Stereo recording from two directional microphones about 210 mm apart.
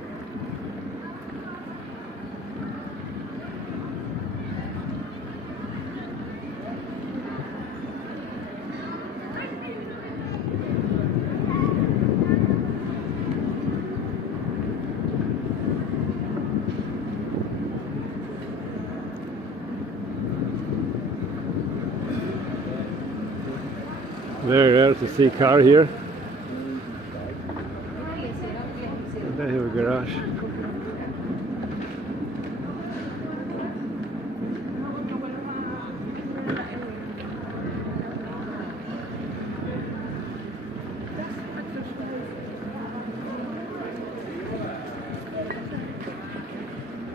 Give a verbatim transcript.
Very rare to see a car here. And then here we garage.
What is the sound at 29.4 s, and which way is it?
Speech, centre (ahead or behind).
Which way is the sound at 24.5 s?
20° right (ahead or behind).